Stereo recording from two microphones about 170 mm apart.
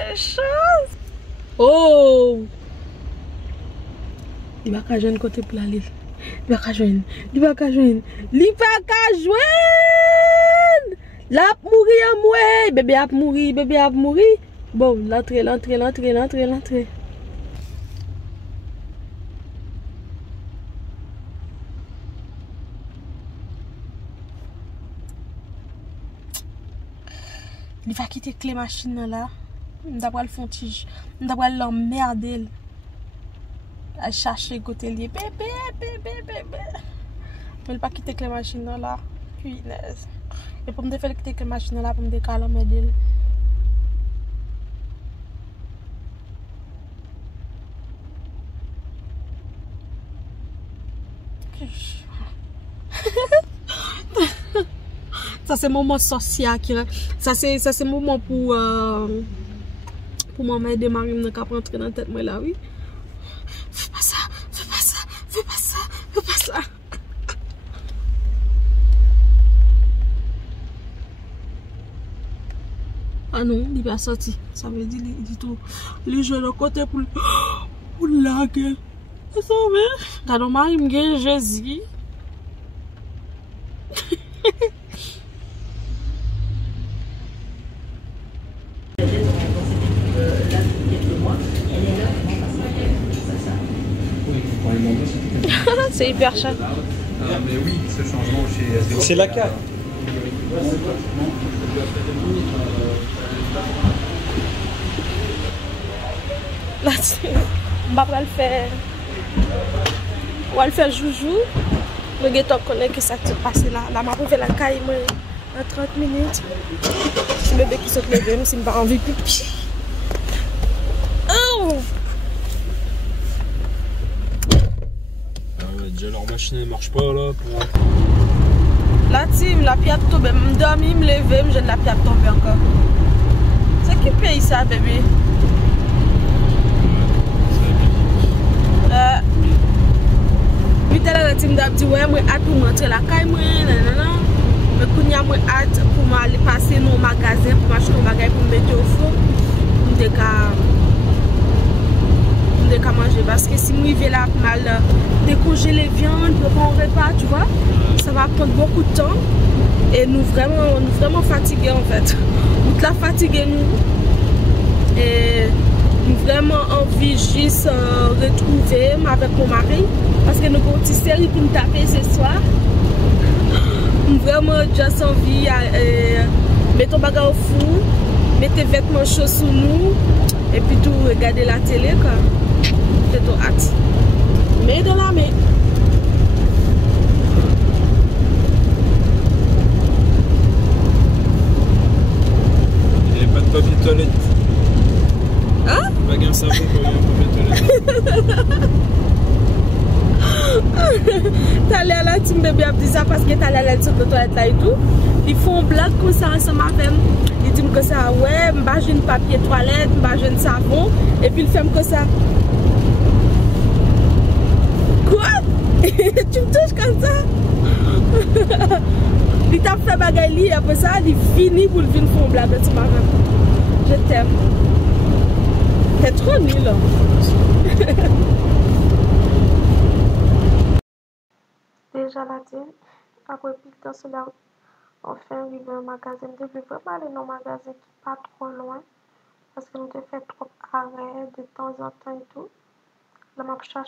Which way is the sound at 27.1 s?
10° right (ahead or behind).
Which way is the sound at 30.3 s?
10° right (ahead or behind).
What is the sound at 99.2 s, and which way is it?
Speech, 45° right (ahead or behind).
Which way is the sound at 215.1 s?
10° left (ahead or behind).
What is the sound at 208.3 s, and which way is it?
Speech, 10° left (ahead or behind).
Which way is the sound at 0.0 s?
5° right (ahead or behind).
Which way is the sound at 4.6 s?
10° left (ahead or behind).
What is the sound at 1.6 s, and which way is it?
Speech, centre (ahead or behind).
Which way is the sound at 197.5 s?
5° left (ahead or behind).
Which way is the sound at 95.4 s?
Centre (ahead or behind).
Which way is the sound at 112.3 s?
Centre (ahead or behind).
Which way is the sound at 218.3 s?
10° left (ahead or behind).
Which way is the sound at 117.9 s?
5° right (ahead or behind).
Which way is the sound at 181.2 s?
Centre (ahead or behind).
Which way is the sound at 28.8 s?
5° right (ahead or behind).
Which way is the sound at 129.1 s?
5° left (ahead or behind).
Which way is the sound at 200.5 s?
10° left (ahead or behind).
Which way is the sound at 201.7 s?
10° left (ahead or behind).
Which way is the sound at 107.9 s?
5° right (ahead or behind).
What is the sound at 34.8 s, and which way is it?
Speech, 10° right (ahead or behind).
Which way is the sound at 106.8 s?
Centre (ahead or behind).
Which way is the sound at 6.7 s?
5° right (ahead or behind).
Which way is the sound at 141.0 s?
Centre (ahead or behind).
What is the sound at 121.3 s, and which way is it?
Babbling, centre (ahead or behind).